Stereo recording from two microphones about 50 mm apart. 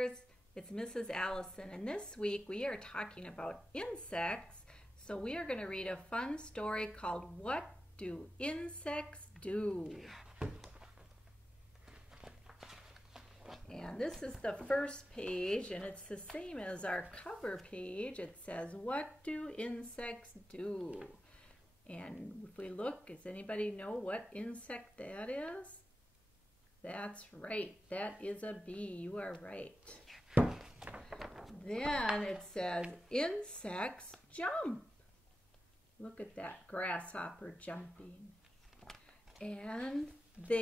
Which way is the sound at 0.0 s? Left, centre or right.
Centre.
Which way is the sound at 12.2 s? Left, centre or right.
Centre.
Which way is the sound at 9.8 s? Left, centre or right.
Centre.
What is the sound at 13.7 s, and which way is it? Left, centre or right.
A woman's voice, centre.